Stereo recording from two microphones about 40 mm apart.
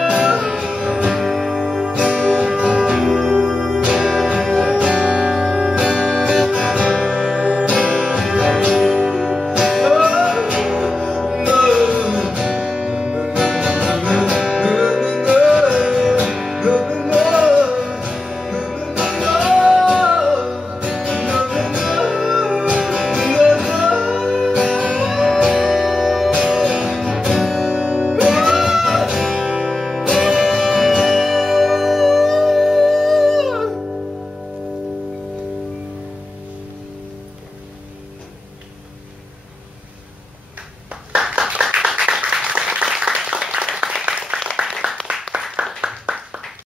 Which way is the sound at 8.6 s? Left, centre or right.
Centre.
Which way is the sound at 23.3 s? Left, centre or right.
Centre.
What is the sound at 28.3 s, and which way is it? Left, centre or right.
Music, centre.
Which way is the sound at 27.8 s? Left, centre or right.
Right.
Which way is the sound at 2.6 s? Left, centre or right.
Right.